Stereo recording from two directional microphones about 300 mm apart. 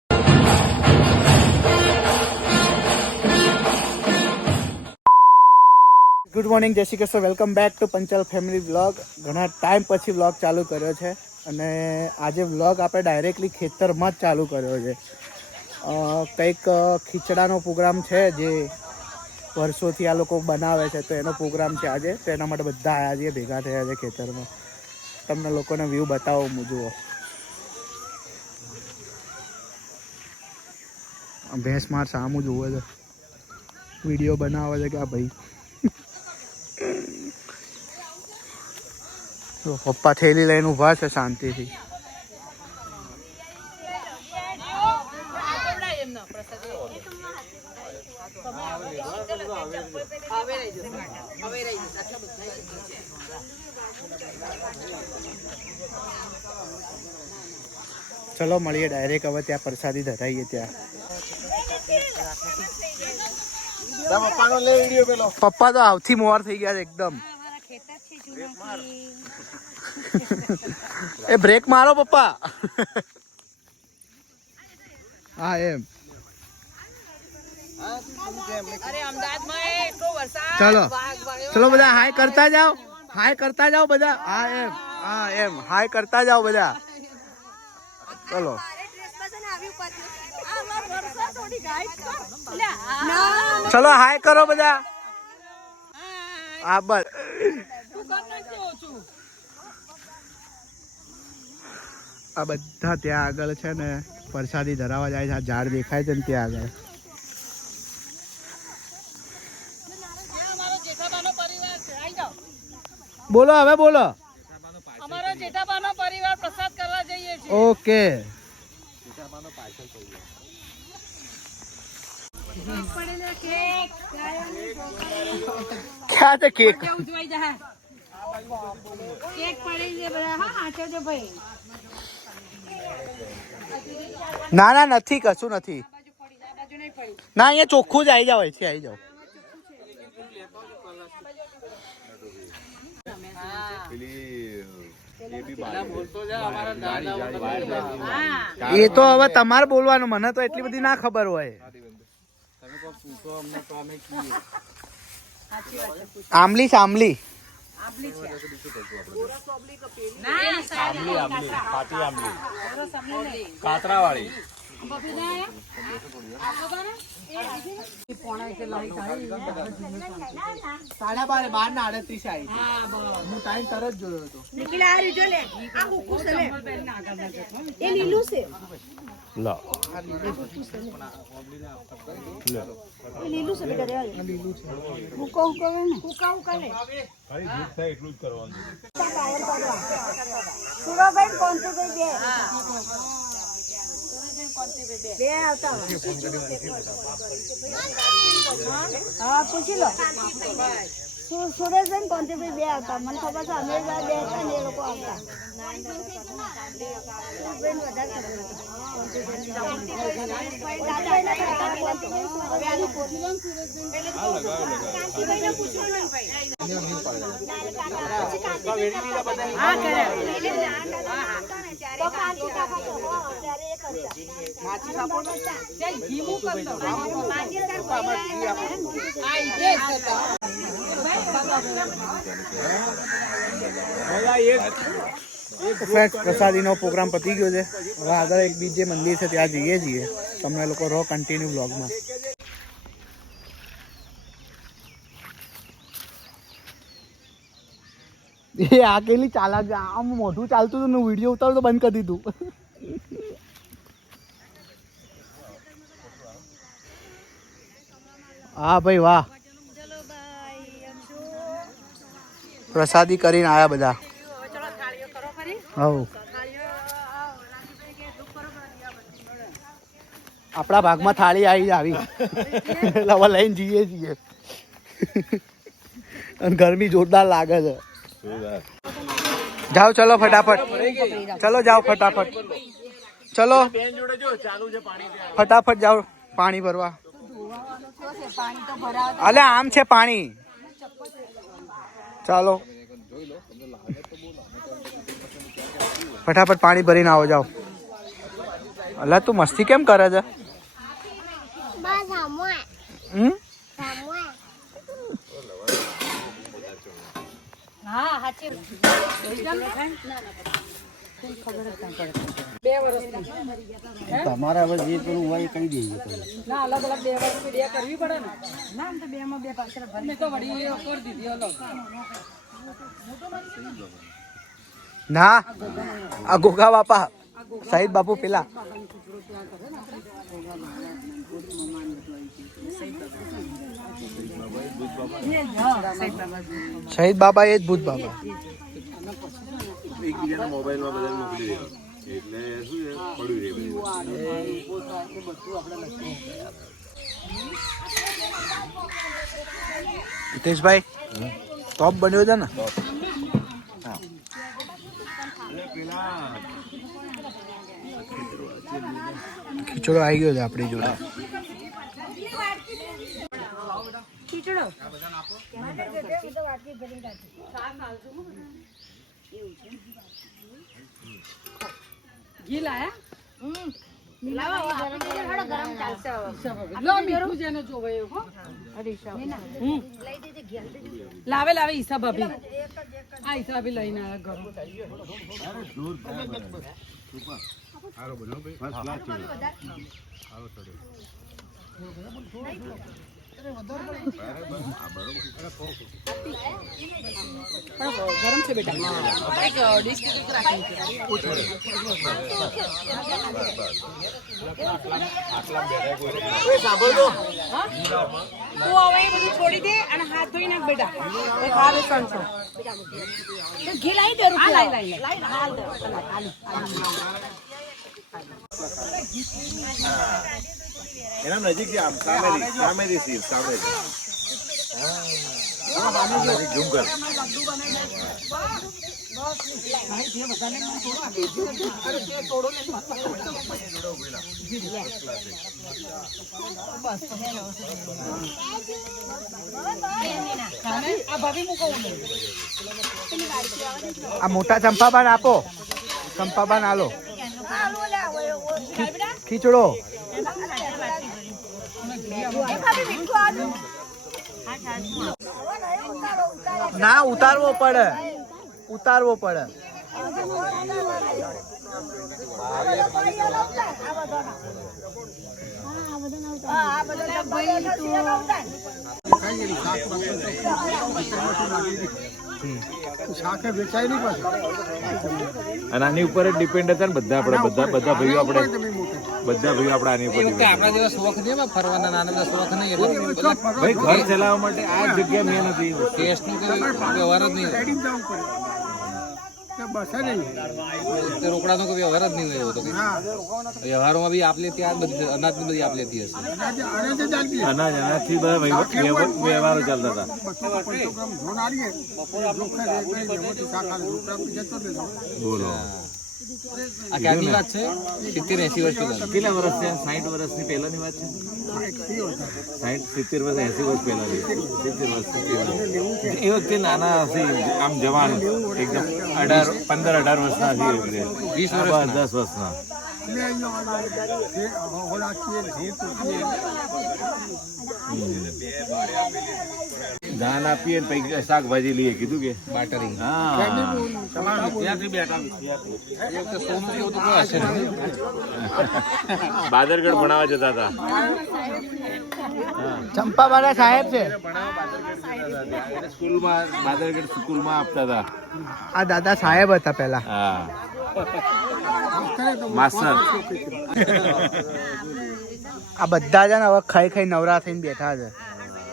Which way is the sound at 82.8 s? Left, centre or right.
Centre.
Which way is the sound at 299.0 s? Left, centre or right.
Centre.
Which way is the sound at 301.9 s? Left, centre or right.
Centre.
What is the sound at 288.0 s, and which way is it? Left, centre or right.
Speech, centre.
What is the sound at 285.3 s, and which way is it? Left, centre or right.
A man's voice, centre.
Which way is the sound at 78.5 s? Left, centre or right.
Centre.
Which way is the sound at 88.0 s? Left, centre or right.
Centre.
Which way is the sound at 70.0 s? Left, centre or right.
Centre.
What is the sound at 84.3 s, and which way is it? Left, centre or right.
Speech, centre.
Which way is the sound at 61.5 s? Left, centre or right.
Left.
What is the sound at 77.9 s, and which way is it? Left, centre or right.
Snake, centre.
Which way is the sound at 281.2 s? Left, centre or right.
Centre.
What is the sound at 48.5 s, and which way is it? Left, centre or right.
Speech, centre.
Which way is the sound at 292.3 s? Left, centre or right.
Centre.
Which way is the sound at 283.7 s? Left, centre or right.
Left.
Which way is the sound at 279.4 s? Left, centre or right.
Centre.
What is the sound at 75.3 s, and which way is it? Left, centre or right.
Speech, centre.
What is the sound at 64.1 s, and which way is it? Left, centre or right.
Speech, centre.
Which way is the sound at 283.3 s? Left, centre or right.
Centre.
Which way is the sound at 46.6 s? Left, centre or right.
Centre.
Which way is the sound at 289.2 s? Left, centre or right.
Centre.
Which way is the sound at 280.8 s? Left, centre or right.
Left.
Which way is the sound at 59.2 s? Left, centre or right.
Centre.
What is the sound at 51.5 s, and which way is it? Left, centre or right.
Speech, centre.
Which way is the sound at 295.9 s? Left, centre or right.
Centre.